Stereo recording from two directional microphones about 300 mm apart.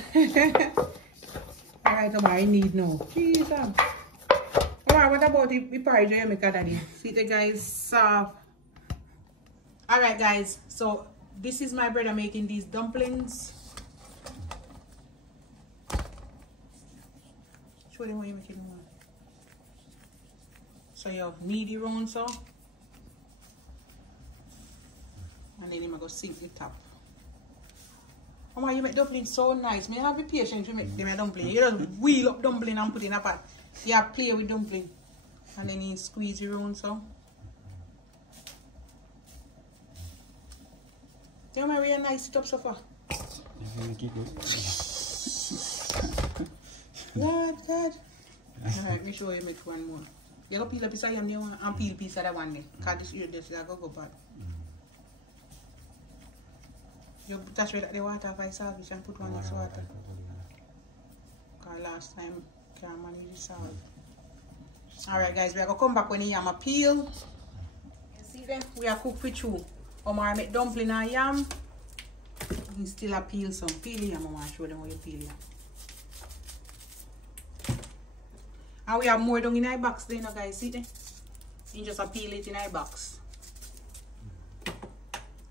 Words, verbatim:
Alright, so I need now. Jesus. Alright, what about the, the porridge you make, Daddy? See the guys soft. Alright, guys. So this is my brother making these dumplings. Show them what you're making them. So you have meaty round, so. And then I'm going to sink the top. Oh my, you make dumplings so nice. May I have the patience to make them a dumpling. You just wheel up dumpling and put it in a pot. You have play with dumpling. And then you squeeze it around, so. You know my really nice it up so far. What, God? Alright, let me show you make one more. You go peel a piece of yam there and peel a piece of that one there. Because this here, this is a go bad. You touch with the water if I salvage and put one next water. Because last time I can't manage the salt. Alright guys, we are going to come back when the yam are peel. You see them? We are cooked for two. Omar make dumpling and yam. You still a peel some. Peel yam, I want to show them how you peel yam. And we have more down in our box there, you know, guys. See them? You just a peel it in our box.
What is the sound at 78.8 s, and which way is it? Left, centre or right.
Speech, centre.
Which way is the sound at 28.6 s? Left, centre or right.
Centre.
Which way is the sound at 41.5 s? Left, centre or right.
Centre.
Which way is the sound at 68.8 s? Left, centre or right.
Centre.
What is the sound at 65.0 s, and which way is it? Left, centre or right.
A woman's voice, centre.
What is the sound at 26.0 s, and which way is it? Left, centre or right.
A woman's voice, centre.